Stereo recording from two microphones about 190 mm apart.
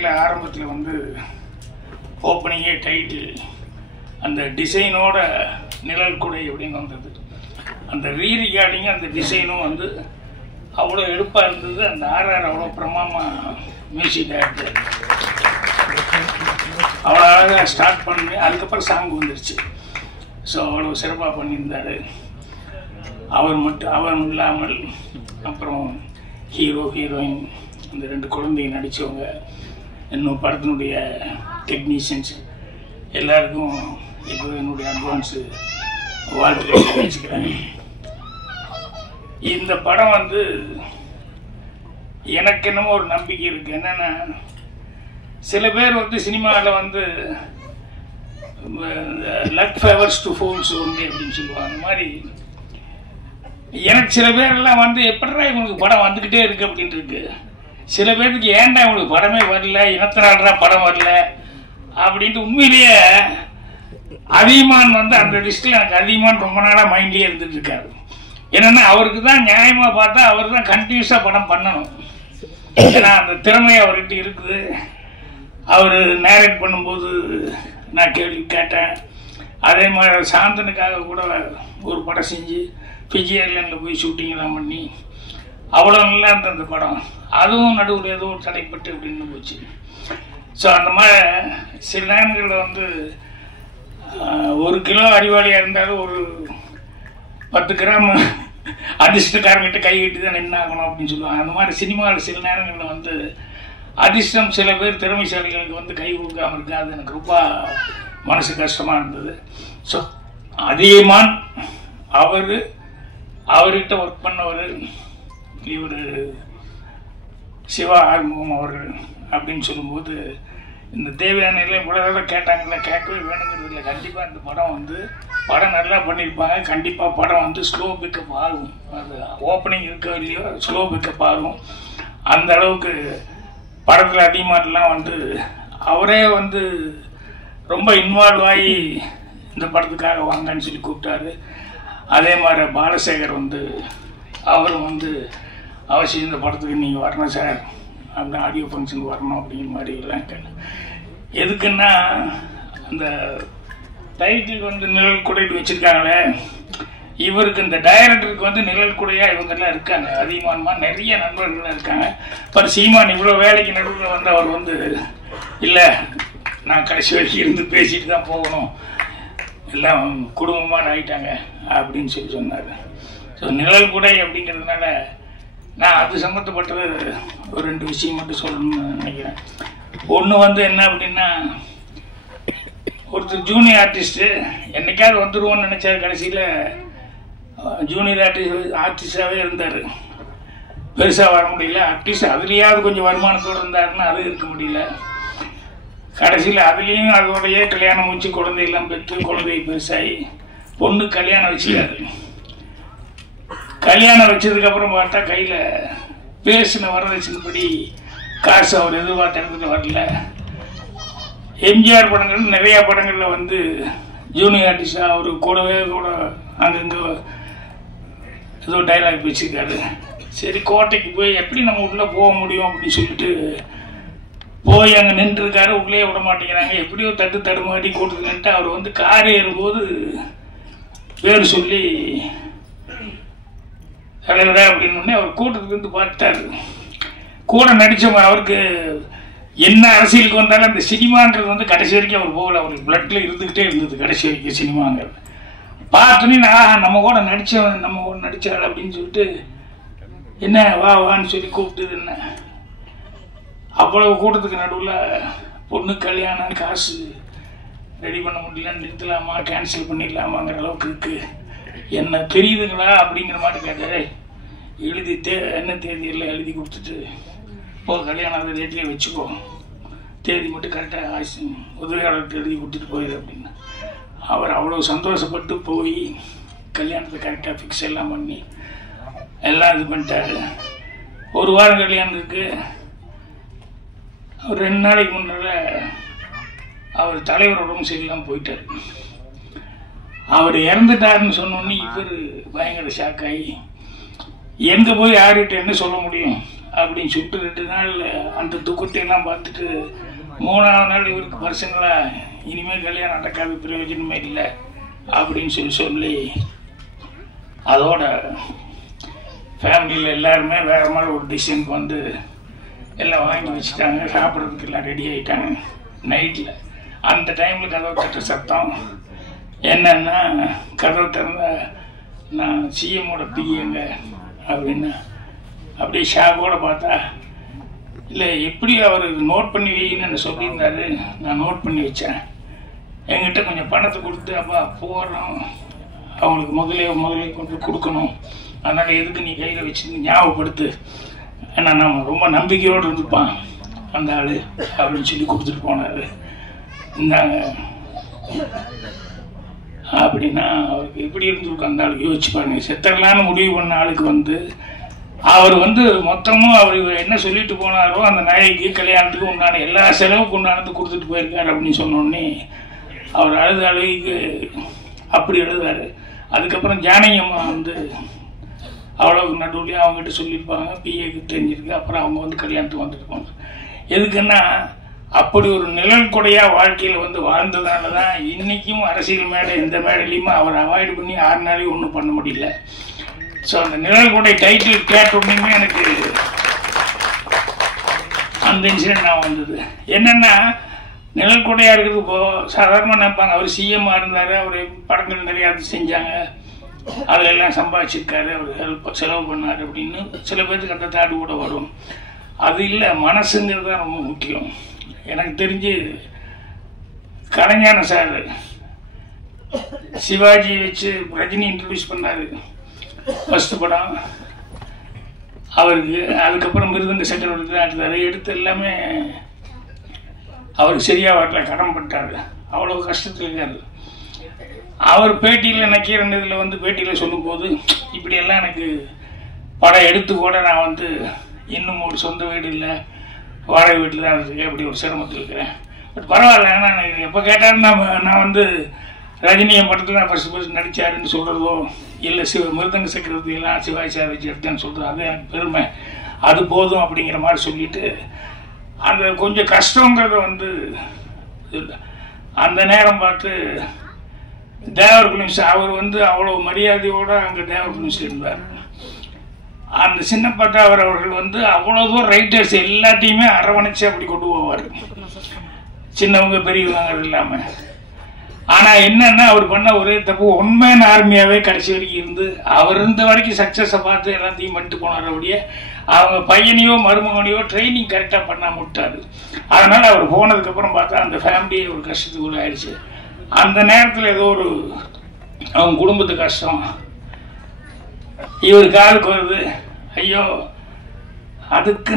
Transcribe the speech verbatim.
ஆரம்பத்தில் வந்து ஓப்பனிங்கே டைட்டில் அந்த டிசைனோட நிழல் குடை அப்படின்னு வந்தது. அந்த ரீ ரிகார்டிங் அந்த டிசைனும் வந்து அவ்வளோ எடுப்பாக இருந்தது. அந்த ஆர்ஆர் அவ்வளோ பிரமாமாக மியூசிக் டைரக்டர் அவ்வளோ அழகாக ஸ்டார்ட் பண்ணி அதுக்கப்புறம் சாங் வந்துருச்சு. ஸோ அவ்வளோ சிறப்பாக பண்ணியிருந்தார். அவர் மட்டும் அவர் இல்லாமல் அப்புறம் ஹீரோ ஹீரோயின் அந்த ரெண்டு குழந்தைங்க நடித்தவங்க, இன்னும் படத்தினுடைய டெக்னீஷியன்ஸ் எல்லாருக்கும் இப்போ என்னுடைய அட்வான்ஸு வாழ்த்துக்களை தெரிவிச்சுக்கிறேன். இந்த படம் வந்து எனக்கு என்னமோ ஒரு நம்பிக்கை இருக்குது. என்னென்னா சில பேர் வந்து சினிமாவில் வந்து luck favours to fools only அப்படின்னு சொல்லுவாங்க. அந்த மாதிரி எனக்கு சில பேரெல்லாம் வந்து எப்படிடா இவங்களுக்கு படம் வந்துக்கிட்டே இருக்குது அப்படின்ட்டு இருக்கு. சில பேருக்கு ஏன்டா இவங்களுக்கு படமே வரல, இனத்தினால்டா படம் வரல அப்படின்ட்டு உண்மையிலேயே அதிகமான் வந்து அந்த லிஸ்ட்டில் எனக்கு அதிகமான் ரொம்ப நாளாக மைண்ட்லேயே இருந்துட்டு இருக்காரு. என்னென்னா அவருக்கு தான் நியாயமாக பார்த்தா அவர் தான் கண்டினியூஸாக படம் பண்ணணும். ஏன்னா அந்த திறமை அவர்கிட்ட இருக்குது. அவர் நேரேட் பண்ணும்போது நான் கேள்வி கேட்டேன். அதே மாதிரி சாந்தனுக்காக கூட ஒரு படம் செஞ்சு ஃபிஜி ஐலாண்டில் போய் ஷூட்டிங்லாம் பண்ணி அவ்வளோ நல்லா இருந்த அந்த படம் அதுவும் நடுவில் ஏதோ ஒரு தடைப்பட்டு அப்படின்னு போச்சு. ஸோ அந்த மாதிரி சில நேரங்களில் வந்து ஒரு கிலோ அறிவாளியாக இருந்தாலும் ஒரு பத்து கிராம் அதிர்ஷ்டக்காரங்கிட்ட கைகிட்டு தான் நின்னாகணும் அப்படின்னு சொல்லுவாங்க. அந்த மாதிரி சினிமாவில் சில நேரங்களில் வந்து அதிர்ஷ்டம் சில பேர் திறமைசாலிகளுக்கு வந்து கை கொடுக்காமல் இருக்கு. அது எனக்கு ரொம்ப மனசு கஷ்டமாக இருந்தது. ஸோ அதிகமான் அவர் அவர்கிட்ட ஒர்க் பண்ணவர் இவர் சிவா ஆறுமுகம் அவர்கள் அப்படின்னு சொல்லும்போது இந்த தேவையான எல்லாம் இவ்வளோ தடவை கேட்டாங்கல்ல, கேட்கவே வேணுங்கிறது இல்லை. கண்டிப்பாக இந்த படம் வந்து படம் நல்லா பண்ணியிருப்பாங்க. கண்டிப்பாக படம் வந்து ஸ்லோ பிக்கப் ஆகும். அது ஓப்பனிங் இருக்க இல்லையோ ஸ்லோ பிக்கப் ஆகும். அந்த அளவுக்கு படத்தில் அதிகமாகலாம் வந்து அவரே வந்து ரொம்ப இன்வால்வ் ஆகி இந்த படத்துக்காக வாங்கன்னு சொல்லி கூப்பிட்டாரு. அதே மாதிரி பாலசேகர் வந்து அவரும் வந்து அவசியம் இந்த படத்துக்கு நீங்கள் வரணும் சார், அப்படி ஆடியோ ஃபங்க்ஷனுக்கு வரணும் அப்படிங்கிற மாதிரி எல்லாம் கேட்டேன். எதுக்குன்னா அந்த டைட்டில் வந்து நிழல் குடையில் வச்சுருக்காங்களே, இவருக்கு இந்த டைரக்டருக்கு வந்து நிழல் குடையாக இவங்கெல்லாம் இருக்காங்க. அதிகமானமா நிறைய நண்பர்கள்லாம் இருக்காங்க. பர் சீமான் இவ்வளோ வேலைக்கு நடுவில் வந்து அவர் வந்து இல்லை நான் கடைசி வரைக்கும் இருந்து பேசிட்டு தான் போகணும், எல்லாம் குடும்பமாக ஆகிட்டாங்க அப்படின்னு சொல்லி சொன்னார். ஸோ நிழல் குடை அப்படிங்கிறதுனால நான் அது சம்மந்தப்பட்டது ஒரு ரெண்டு விஷயம் மட்டும் சொல்லணும்னு நினைக்கிறேன். ஒன்று வந்து என்ன அப்படின்னா, ஒருத்தர் ஜூனியர் ஆர்டிஸ்ட்டு என்னைக்காவது வந்துடுவோன்னு நினச்சார். கடைசியில் ஜூனியர் ஆர்டிஸ்ட் ஆர்டிஸ்டாகவே இருந்தார். பெருசாக வர முடியல. அட்லீஸ்ட் அதுலேயாவது கொஞ்சம் வருமானத்தோடு இருந்தாருன்னா அது இருக்க முடியல. கடைசியில் அதுலேயும் அதோடையே கல்யாணம் முடிச்சு குழந்தையெல்லாம் பெற்று குழந்தை பெருசாகி பொண்ணு கல்யாணம் வச்சுக்காரு. கல்யாணம் வச்சதுக்கப்புறம் பார்த்தா கையில் பேசின வரதட்சணைப்படி காசு அவர் எதிர்பார்த்து எடுத்துகிட்டு வரல. எம்ஜிஆர் படங்கள் நிறையா படங்களில் வந்து ஜூனியர் ஆர்டிஸ்டாக அவர் கூடவே கூட அங்கங்கே ஏதோ டைலாக் பேசியிருக்காரு. சரி கோட்டைக்கு போய் எப்படி நம்ம உள்ளே போக முடியும் அப்படின்னு சொல்லிட்டு போய் அங்கே நின்றுருக்காரு. உள்ளே விட மாட்டேங்கிறாங்க. எப்படியோ தட்டு தடுமாட்டி கூட்டு நின்றுட்டு அவர் வந்து கார் ஏறும்போது பேர் சொல்லி தலைவரா அப்படின்னு அவர் கூட்டத்துக்கு வந்து பார்த்தாரு. கூட நடித்தவங்க அவருக்கு என்ன அரசியலுக்கு வந்தாலும் அந்த சினிமான்றது வந்து கடைசி வரைக்கும் அவர் போகல. அவருக்கு பிளட்டில் இருந்துக்கிட்டே இருந்தது கடைசி வரைக்கும் சினிமாங்கிறது. பார்த்தோன்னே நான் நம்ம கூட நடித்தவன் நம்ம கூட நடித்தாள் அப்படின்னு சொல்லிட்டு என்ன வா வான்னு சொல்லி கூப்பிட்டுது. என்ன அவ்வளவு கூட்டத்துக்கு நடுவில் பொண்ணு கல்யாணம் காசு ரெடி பண்ண முடியல, நிறுத்தலாமா கேன்சல் பண்ணிடலாமாங்கிற அளவுக்கு இருக்கு. என்ன தெரியுதுங்களா அப்படிங்கிற மாதிரி கேட்டாரு. எழுதி தே என்ன தேதியெல்லாம் எழுதி கொடுத்துட்டு போ, கல்யாணம் அந்த டேட்லேயே வச்சுக்கோ, தேதி மட்டும் கரெக்டாக ஆசி உதவியாளருக்கு எழுதி கொடுத்துட்டு போயிடு அப்படின்னு. அவர் அவ்வளோ சந்தோஷப்பட்டு போய் கல்யாணத்தை கரெக்டாக ஃபிக்ஸ் எல்லாம் பண்ணி எல்லாம் இது பண்ணிட்டாரு. ஒரு வாரம் கல்யாணம் இருக்கு. ஒரு ரெண்டு நாளைக்கு முன்னால் அவர் தலைவர் உடம்பு சரியில்லாமல் போயிட்டார். அவர் இறந்துட்டாருன்னு சொன்னோன்னே இவர் பயங்கர ஷாக்காகி எங்கே போய் யார்கிட்ட என்ன சொல்ல முடியும் அப்படின்னு சொல்லிட்டு ரெண்டு நாள் அந்த துக்கத்தையெல்லாம் பார்த்துட்டு மூணாவது நாள் இவருக்கு பர்சனலாக இனிமேல் கல்யாணம் நடக்காத பிரயோஜனமே இல்லை அப்படின்னு சொல்லி சொல்லி அதோட ஃபேமிலியில் எல்லாருமே வேறு மாதிரி ஒரு டிசிஷனுக்கு வந்து எல்லாம் வாங்கி வச்சுட்டாங்க. சாப்பிட்றதுக்கு எல்லாம் ரெடி ஆகிட்டாங்க. நைட்டில் அந்த டைமில் கதவு தட்டுற சத்தம் என்னன்னா, கதவு திறந்தா நான் சிஎம்மோட பிஏங்க அப்படின்னா அப்படியே ஷாக்கோட பார்த்தா, இல்லை எப்படி அவர் நோட் பண்ணி வைங்கன்னு சொல்லியிருந்தாரு, நான் நோட் பண்ணி வச்சேன், என்கிட்ட கொஞ்சம் பணத்தை கொடுத்து அப்பா போடுறோம் அவங்களுக்கு முதலே முதலே கொண்டு கொடுக்கணும், அதனால் எதுக்கு நீ கையில் வச்சு ஞாபகப்படுத்து, ஏன்னா நம்ம ரொம்ப நம்பிக்கையோடு இருந்துப்பான் அந்த ஆள் அப்படின்னு சொல்லி கொடுத்துட்டு போனார். இந்தாங்க அப்படின்னா அவருக்கு எப்படி இருந்திருக்கும் அந்த ஆளுக்கு யோசிச்சு பாருங்க. செத்தரலான்னு முடிவு பண்ண ஆளுக்கு வந்து அவர் வந்து மொத்தமும் அவர் என்ன சொல்லிட்டு போனாரோ அந்த நாய்க்கு கல்யாணத்துக்கு உண்டான எல்லா செலவுக்கு உண்டானது கொடுத்துட்டு போயிருக்காரு அப்படின்னு சொன்னோடனே அவர் அழுத அழுகைக்கு அப்படி எழுதாரு. அதுக்கப்புறம் ஜானகி அம்மா வந்து அவ்வளோக்கு நடுவுலையும் அவங்ககிட்ட சொல்லியிருப்பாங்க, பிஏக்கு தெரிஞ்சிருக்கு. அப்புறம் அவங்க வந்து கல்யாணத்துக்கு வந்துருப்பாங்க. எதுக்குன்னா அப்படி ஒரு நிழல் கொடையாக வாழ்க்கையில் வந்து வாழ்ந்ததுனால தான் இன்றைக்கும் அரசியல் மேடை எந்த மேடையிலையுமே அவர் அவாய்டு பண்ணி ஆறு நாளையும் ஒன்றும் பண்ண முடியல. ஸோ அந்த நிழல் கொடை டைட்டில் கேட்ட உடனேயுமே எனக்கு அந்த இன்சிடென்ட் நான் வந்தது. என்னென்னா நிழல் கொடையாக இருக்கிறது இப்போ சாதாரணமாக நினைப்பாங்க, அவர் சிஎம்மாக இருந்தார், அவர் படங்கள் நிறையா செஞ்சாங்க, அதிலெல்லாம் சம்பாதிச்சிருக்காரு, அவர் ஹெல்ப் செலவு பண்ணார் அப்படின்னு சில பேருக்கு அந்த தாடு கூட வரும். அது இல்லை, மனசுங்கிறது தான் ரொம்ப முக்கியம். எனக்கு தெரிஞ்சு கலைஞான சார் சிவாஜியை வச்சு ரஜினி இன்ட்ரடியூஸ் பண்ணார் ஃபஸ்ட்டு படம் அவருக்கு. அதுக்கப்புறம் மிருதங்க சக்கரவர்த்தி தான் எடுத்தார். எடுத்து எல்லாமே அவருக்கு சரியாக வரல, கடன்பட்டார், அவ்வளோ கஷ்டத்தில் இருக்கார். அவர் பேட்டியில் நக்கீரன் இதில் வந்து பேட்டியில் சொல்லும்போது இப்படியெல்லாம் எனக்கு படம் எடுத்து கூட நான் வந்து இன்னும் ஒரு சொந்த வீடு இல்லை, வாடகை வீட்டில் தான் இருக்கேன், அப்படி ஒரு சிரமத்தில் இருக்கிறேன். பட் பரவாயில்ல, ஏன்னா எனக்கு எப்போ கேட்டாலும் நான் நான் வந்து ரஜினியை படத்தில் நான் ஃபஸ்ட்டு ஃபஸ்ட் நடித்தாருன்னு சொல்கிறதோ இல்லை சிவ மிருதங்க சக்கரவர்த்தியெல்லாம் சிவாஜி சார் வச்சு எடுத்தேன்னு சொல்கிறது அது எனக்கு பெருமை, அது போதும் அப்படிங்கிற மாதிரி சொல்லிவிட்டு அந்த கொஞ்சம் கஷ்டங்கிறத வந்து இல்லை. அந்த நேரம் பார்த்து தேவர் பிலிம்ஸ் அவர் வந்து அவ்வளோ மரியாதையோடு அங்கே தேவர் பிலிம்ஸில் இருந்தார். அந்த சின்ன பட்டாவர் அவர்கள் வந்து அவ்வளோதும் ரைட்டர்ஸ் எல்லாத்தையுமே அரவணைச்சு அப்படி கொண்டு போவார், சின்னவங்க பெரியவங்க இல்லாமல். ஆனால் என்னன்னா அவர் பண்ண ஒரே தப்பு, ஒன்மேன் ஆர்மியாகவே கடைசி வரைக்கும் இருந்து அவர் இருந்த வரைக்கும் சக்ஸஸை பார்த்து எல்லாத்தையும் பண்ணிட்டு போனார். அப்படியே அவங்க பையனையோ மருமகனையோ ட்ரைனிங் கரெக்டாக பண்ணாமல் விட்டார். அதனால் அவர் போனதுக்கப்புறம் பார்த்தா அந்த ஃபேமிலியே ஒரு கஷ்டத்துக்குள்ள ஆயிடுச்சு. அந்த நேரத்தில் ஏதோ ஒரு அவங்க குடும்பத்து கஷ்டம் இவர் காலுக்கு வருது, ஐயோ அதுக்கு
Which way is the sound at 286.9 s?
25° right (ahead or behind).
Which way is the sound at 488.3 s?
30° right (ahead or behind).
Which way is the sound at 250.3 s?
25° right (ahead or behind).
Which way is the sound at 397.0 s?
30° right (ahead or behind).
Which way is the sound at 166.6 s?
25° right (ahead or behind).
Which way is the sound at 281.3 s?
25° right (ahead or behind).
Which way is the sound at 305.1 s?
25° right (ahead or behind).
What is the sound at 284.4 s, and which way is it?
A man's voice, 25° right (ahead or behind).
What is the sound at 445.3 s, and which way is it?
A man's voice, 25° right (ahead or behind).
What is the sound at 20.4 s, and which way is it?
A man's voice, 25° right (ahead or behind).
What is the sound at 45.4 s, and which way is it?
A man's voice, 25° right (ahead or behind).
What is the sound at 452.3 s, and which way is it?
A man's voice, 30° right (ahead or behind).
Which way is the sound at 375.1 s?
30° right (ahead or behind).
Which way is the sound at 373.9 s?
30° right (ahead or behind).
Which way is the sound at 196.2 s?
25° right (ahead or behind).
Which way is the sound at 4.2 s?
25° right (ahead or behind).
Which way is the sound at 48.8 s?
25° right (ahead or behind).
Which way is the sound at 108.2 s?
25° right (ahead or behind).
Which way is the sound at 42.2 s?
30° right (ahead or behind).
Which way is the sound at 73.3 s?
25° right (ahead or behind).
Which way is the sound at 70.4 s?
25° right (ahead or behind).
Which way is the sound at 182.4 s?
30° right (ahead or behind).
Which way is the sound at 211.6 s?
25° right (ahead or behind).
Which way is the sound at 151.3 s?
25° right (ahead or behind).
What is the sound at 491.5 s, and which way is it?
A man's voice, 25° right (ahead or behind).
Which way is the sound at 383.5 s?
25° right (ahead or behind).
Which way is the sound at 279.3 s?
25° right (ahead or behind).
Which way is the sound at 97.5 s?
25° right (ahead or behind).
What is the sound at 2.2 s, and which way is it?
A man's voice, 25° right (ahead or behind).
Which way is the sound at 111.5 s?
25° right (ahead or behind).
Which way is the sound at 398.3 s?
25° right (ahead or behind).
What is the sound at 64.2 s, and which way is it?
A man's voice, 30° right (ahead or behind).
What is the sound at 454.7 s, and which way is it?
A man's voice, 30° right (ahead or behind).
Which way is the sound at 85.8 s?
25° right (ahead or behind).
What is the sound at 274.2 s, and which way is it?
A man's voice, 30° right (ahead or behind).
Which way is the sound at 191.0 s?
25° right (ahead or behind).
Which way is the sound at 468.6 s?
30° right (ahead or behind).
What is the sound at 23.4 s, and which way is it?
A man's voice, 25° right (ahead or behind).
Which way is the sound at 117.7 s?
30° right (ahead or behind).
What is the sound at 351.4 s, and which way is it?
A man's voice, 25° right (ahead or behind).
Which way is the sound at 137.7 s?
25° right (ahead or behind).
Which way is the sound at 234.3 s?
30° right (ahead or behind).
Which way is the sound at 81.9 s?
25° right (ahead or behind).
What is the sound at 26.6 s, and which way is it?
A man's voice, 30° right (ahead or behind).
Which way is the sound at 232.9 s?
20° right (ahead or behind).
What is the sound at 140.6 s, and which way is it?
A man's voice, 25° right (ahead or behind).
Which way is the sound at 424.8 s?
30° right (ahead or behind).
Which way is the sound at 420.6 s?
30° right (ahead or behind).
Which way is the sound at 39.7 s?
25° right (ahead or behind).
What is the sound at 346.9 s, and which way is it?
Speech, 30° right (ahead or behind).